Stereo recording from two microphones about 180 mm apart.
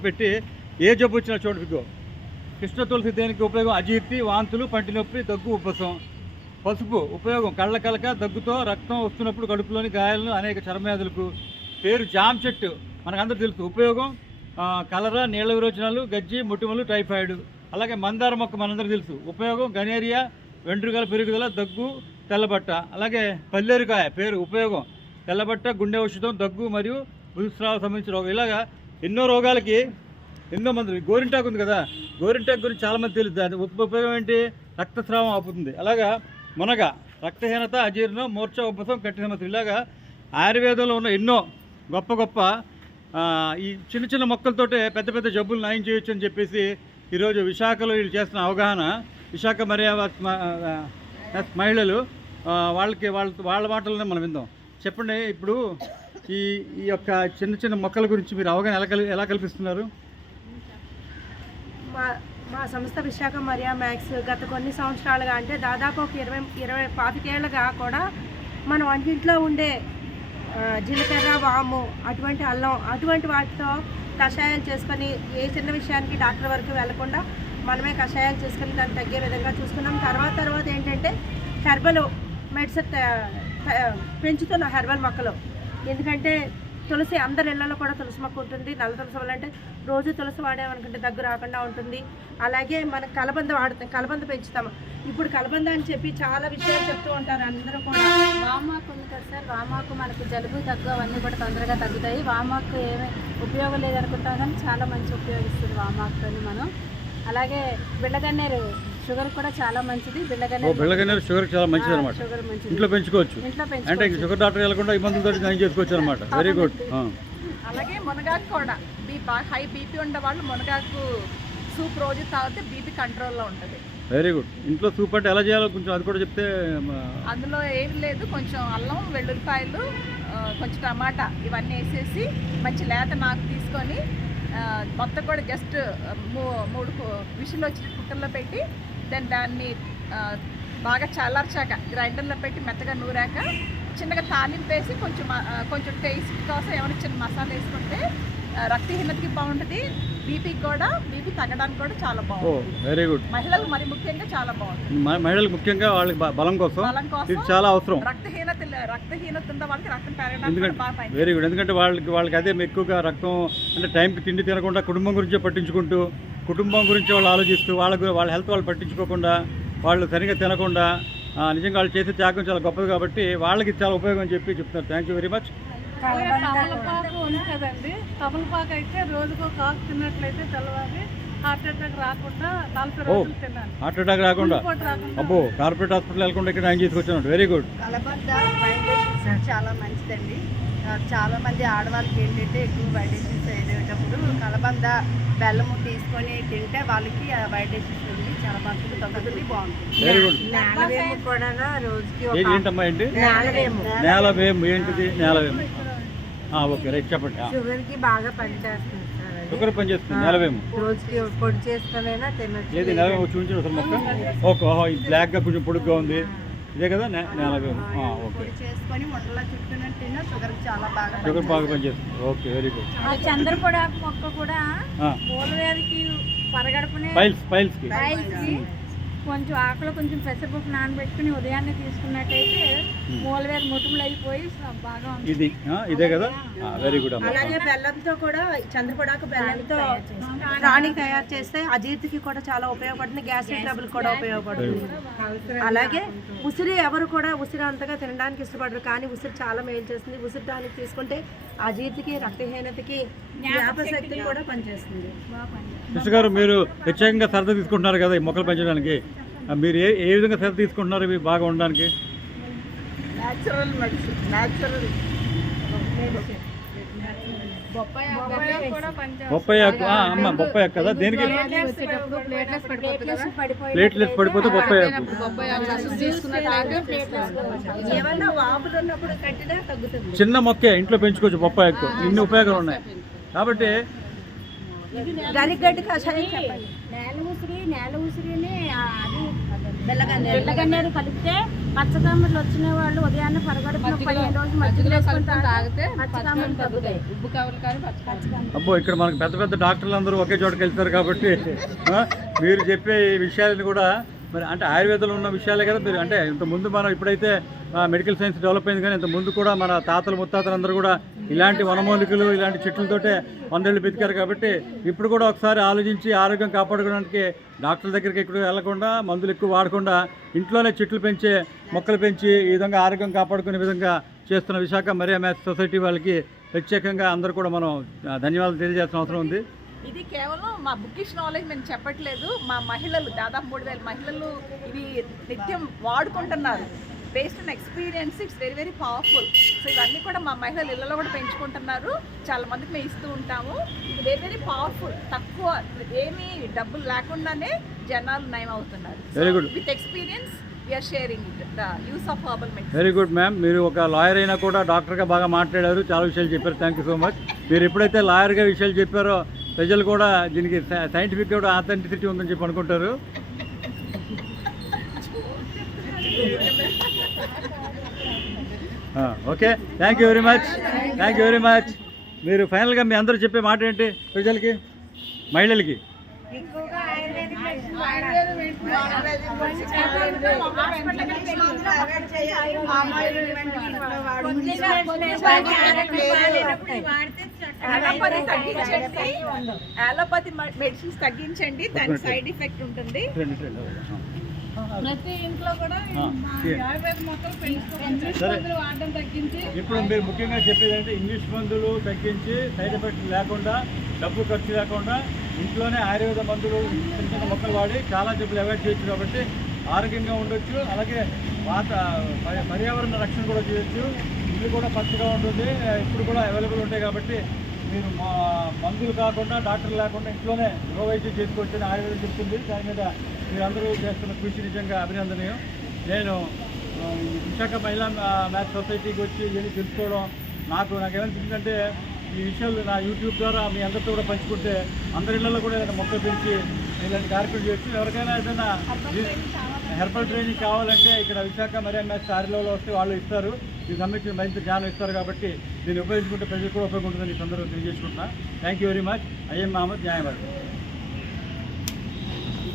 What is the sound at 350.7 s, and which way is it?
Speech, centre (ahead or behind).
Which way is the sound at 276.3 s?
Centre (ahead or behind).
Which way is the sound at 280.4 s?
20° right (ahead or behind).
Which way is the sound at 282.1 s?
15° right (ahead or behind).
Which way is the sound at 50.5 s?
15° right (ahead or behind).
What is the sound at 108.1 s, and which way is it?
Speech, 15° right (ahead or behind).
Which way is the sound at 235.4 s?
10° left (ahead or behind).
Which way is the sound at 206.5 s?
10° left (ahead or behind).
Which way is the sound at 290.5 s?
Centre (ahead or behind).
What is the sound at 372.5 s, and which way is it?
A man's voice, 5° left (ahead or behind).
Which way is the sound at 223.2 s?
10° left (ahead or behind).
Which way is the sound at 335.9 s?
5° left (ahead or behind).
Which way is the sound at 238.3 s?
70° left (ahead or behind).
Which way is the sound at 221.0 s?
Centre (ahead or behind).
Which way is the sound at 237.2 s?
65° left (ahead or behind).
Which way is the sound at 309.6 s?
5° right (ahead or behind).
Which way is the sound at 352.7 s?
15° right (ahead or behind).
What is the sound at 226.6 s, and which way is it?
Speech, 5° left (ahead or behind).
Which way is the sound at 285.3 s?
10° left (ahead or behind).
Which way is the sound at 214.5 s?
5° left (ahead or behind).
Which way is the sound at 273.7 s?
Centre (ahead or behind).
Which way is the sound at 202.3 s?
Centre (ahead or behind).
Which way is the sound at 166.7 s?
Centre (ahead or behind).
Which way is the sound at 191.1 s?
Centre (ahead or behind).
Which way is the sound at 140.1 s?
Centre (ahead or behind).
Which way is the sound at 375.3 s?
Centre (ahead or behind).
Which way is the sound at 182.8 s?
5° right (ahead or behind).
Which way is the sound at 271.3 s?
10° right (ahead or behind).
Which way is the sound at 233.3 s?
Centre (ahead or behind).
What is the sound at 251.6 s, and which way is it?
A woman's voice, 25° left (ahead or behind).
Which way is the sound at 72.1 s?
15° left (ahead or behind).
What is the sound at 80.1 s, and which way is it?
A woman's voice, 15° left (ahead or behind).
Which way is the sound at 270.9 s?
5° left (ahead or behind).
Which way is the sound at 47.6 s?
Centre (ahead or behind).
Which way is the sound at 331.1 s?
Centre (ahead or behind).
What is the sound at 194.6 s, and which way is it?
Speech, 5° left (ahead or behind).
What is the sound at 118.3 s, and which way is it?
Speech, centre (ahead or behind).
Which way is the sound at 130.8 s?
Centre (ahead or behind).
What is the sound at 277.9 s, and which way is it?
A woman's voice, 70° left (ahead or behind).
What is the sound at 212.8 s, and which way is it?
Speech, centre (ahead or behind).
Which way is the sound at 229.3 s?
5° left (ahead or behind).